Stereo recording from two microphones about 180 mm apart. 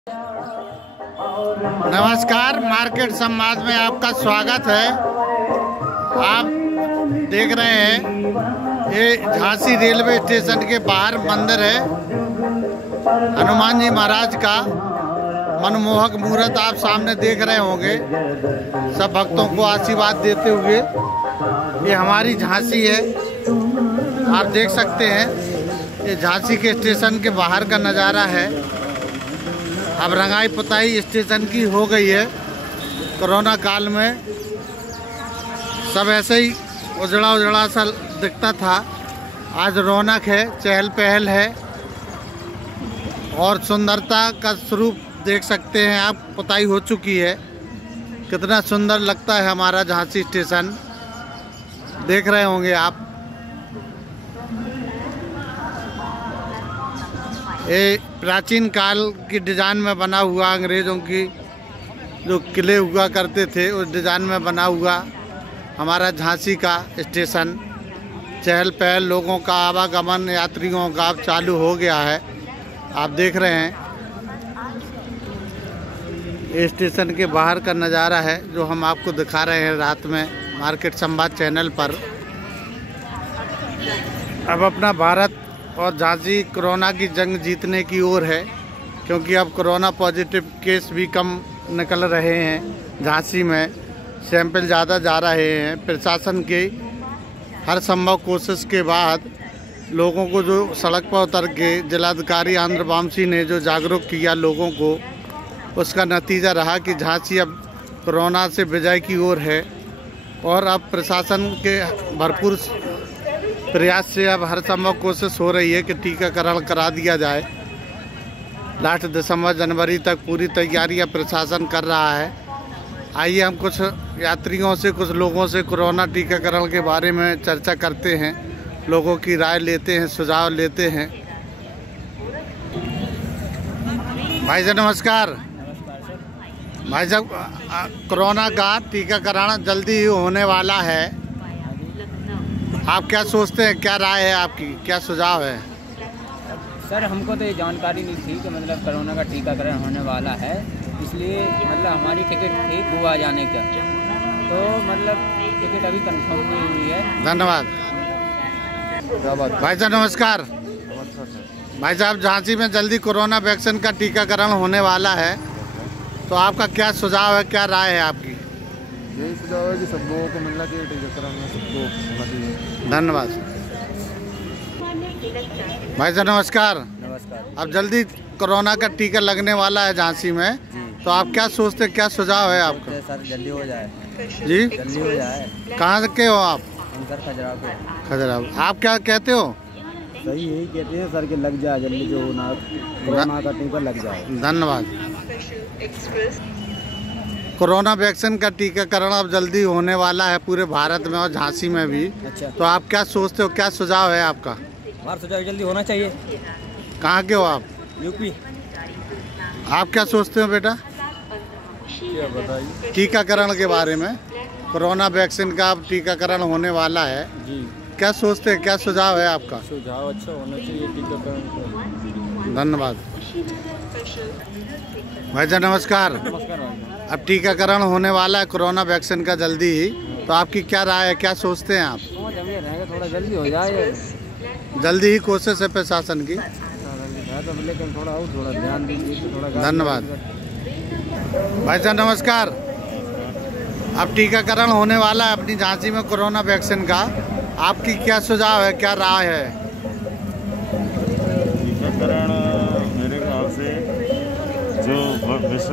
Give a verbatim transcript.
नमस्कार, मार्केट संवाद में आपका स्वागत है। आप देख रहे हैं ये झांसी रेलवे स्टेशन के बाहर मंदिर है हनुमान जी महाराज का। मनमोहक मूर्त आप सामने देख रहे होंगे, सब भक्तों को आशीर्वाद देते हुए। ये हमारी झांसी है, आप देख सकते हैं। ये झांसी के स्टेशन के बाहर का नज़ारा है। अब रंगाई पुताई स्टेशन की हो गई है। कोरोना काल में सब ऐसे ही उजड़ा उजड़ा सा दिखता था, आज रौनक है, चहल पहल है और सुंदरता का स्वरूप देख सकते हैं आप। पुताई हो चुकी है, कितना सुंदर लगता है हमारा झांसी स्टेशन, देख रहे होंगे आप। ये प्राचीन काल की डिज़ाइन में बना हुआ, अंग्रेज़ों की जो किले हुआ करते थे उस डिज़ाइन में बना हुआ हमारा झांसी का स्टेशन। चहल पहल, लोगों का आवागमन, यात्रियों का अब चालू हो गया है, आप देख रहे हैं। ये स्टेशन के बाहर का नज़ारा है जो हम आपको दिखा रहे हैं रात में मार्केट संवाद चैनल पर। अब अपना भारत और झांसी कोरोना की जंग जीतने की ओर है, क्योंकि अब कोरोना पॉजिटिव केस भी कम निकल रहे हैं। झांसी में सैंपल ज़्यादा जा रहे हैं। प्रशासन के हर संभव कोशिश के बाद लोगों को जो सड़क पर उतर के जिलाधिकारी आंध्र वामसी ने जो जागरूक किया लोगों को, उसका नतीजा रहा कि झांसी अब कोरोना से विजय की ओर है। और अब प्रशासन के भरपूर प्रयास से अब हर संभव कोशिश हो रही है कि टीकाकरण करा दिया जाए। लास्ट दिसंबर जनवरी तक पूरी तैयारियां प्रशासन कर रहा है। आइए हम कुछ यात्रियों से, कुछ लोगों से कोरोना टीकाकरण के बारे में चर्चा करते हैं, लोगों की राय लेते हैं, सुझाव लेते हैं। भाई साहब नमस्कार। भाई साहब, कोरोना का टीकाकरण जल्दी ही होने वाला है, आप क्या सोचते हैं, क्या राय है आपकी, क्या सुझाव है? सर, हमको तो ये जानकारी नहीं थी कि मतलब कोरोना का टीकाकरण होने वाला है, इसलिए मतलब हमारी टिकट थी गोवा जाने का, तो मतलब टिकट अभी कंफर्म नहीं हुई है। धन्यवाद। भाई साहब नमस्कार। नमस्कार सर। भाई साहब, झांसी में जल्दी कोरोना वैक्सीन का टीकाकरण होने वाला है, तो आपका क्या सुझाव है, क्या राय है आपकी? यही सुझाव है कि सब लोगों को मिलना चाहिए टीकाकरण में, सबको होना चाहिए। धन्यवाद। भाई साहब नमस्कार। नमस्कार। अब जल्दी कोरोना का टीका लगने वाला है झांसी में, तो आप क्या सोचते, क्या सुझाव है आपका? सर जल्दी हो जाए जी, जल्दी हो जाए। कहाँ के हो आप? सर खजराव के। खजराव। आप क्या कहते हो? सही यही कहते हैं सर कि लग जाए जल्दी, जो ना कोरोना का टीका लग जाए। धन्यवाद। कोरोना वैक्सीन का टीकाकरण अब जल्दी होने वाला है पूरे भारत में और झांसी में भी। अच्छा। तो आप क्या सोचते हो, क्या सुझाव है आपका? हमारा सुझाव जल्दी होना चाहिए। कहाँ के हो आप? यूपी। आप क्या सोचते हो बेटा? क्या बताइए टीकाकरण के बारे में? कोरोना वैक्सीन का अब टीकाकरण होने वाला है जी, क्या सोचते हैं, क्या सुझाव है आपका? सुझाव अच्छा होना चाहिए टीकाकरण। धन्यवाद। भाई साहब नमस्कार। नमस्कार भाई। अब टीकाकरण होने वाला है कोरोना वैक्सीन का जल्दी ही, तो आपकी क्या राय है, क्या सोचते हैं आप? थोड़ा जल्दी हो जाए। जल्दी ही कोशिश है प्रशासन की, लेकिन थोड़ा और थोड़ा ध्यान दीजिए। धन्यवाद। भाई साहब नमस्कार। अब टीकाकरण होने वाला है अपनी झांसी में कोरोना वैक्सीन का, आपकी क्या सुझाव है, क्या राय है? टीकाकरण मेरे ख्याल से जो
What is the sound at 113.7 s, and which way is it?
Speech, 5° left (ahead or behind).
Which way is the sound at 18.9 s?
Centre (ahead or behind).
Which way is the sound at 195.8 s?
65° left (ahead or behind).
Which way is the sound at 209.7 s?
Centre (ahead or behind).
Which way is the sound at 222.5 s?
5° right (ahead or behind).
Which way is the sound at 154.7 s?
55° left (ahead or behind).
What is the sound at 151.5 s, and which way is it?
Speech, 55° left (ahead or behind).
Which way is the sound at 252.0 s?
35° left (ahead or behind).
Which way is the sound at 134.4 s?
Centre (ahead or behind).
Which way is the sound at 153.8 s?
55° left (ahead or behind).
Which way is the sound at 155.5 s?
55° left (ahead or behind).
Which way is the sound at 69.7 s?
Centre (ahead or behind).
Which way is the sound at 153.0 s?
30° left (ahead or behind).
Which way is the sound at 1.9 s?
Centre (ahead or behind).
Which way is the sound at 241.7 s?
5° right (ahead or behind).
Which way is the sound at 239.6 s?
Centre (ahead or behind).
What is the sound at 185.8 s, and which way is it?
A man's voice, centre (ahead or behind).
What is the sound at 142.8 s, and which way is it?
Speech, centre (ahead or behind).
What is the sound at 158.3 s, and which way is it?
Vehicle, 70° left (ahead or behind).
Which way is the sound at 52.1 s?
Centre (ahead or behind).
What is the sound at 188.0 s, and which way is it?
Speech, 5° right (ahead or behind).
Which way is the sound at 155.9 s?
60° left (ahead or behind).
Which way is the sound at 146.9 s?
30° left (ahead or behind).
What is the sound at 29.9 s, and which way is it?
Speech, 5° right (ahead or behind).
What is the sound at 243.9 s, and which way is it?
Speech, centre (ahead or behind).